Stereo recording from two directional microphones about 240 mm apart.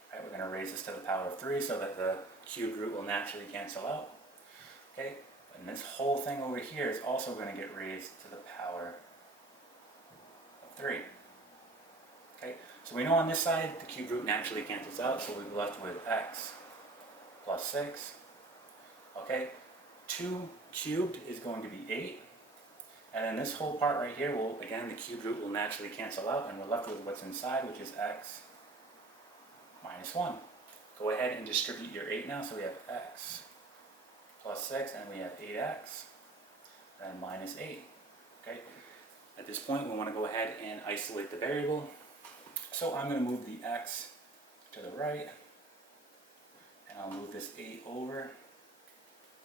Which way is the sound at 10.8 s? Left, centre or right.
Centre.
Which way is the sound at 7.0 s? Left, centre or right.
Left.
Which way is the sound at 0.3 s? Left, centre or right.
Centre.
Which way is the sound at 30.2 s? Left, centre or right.
Centre.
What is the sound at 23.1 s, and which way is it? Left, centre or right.
Speech, centre.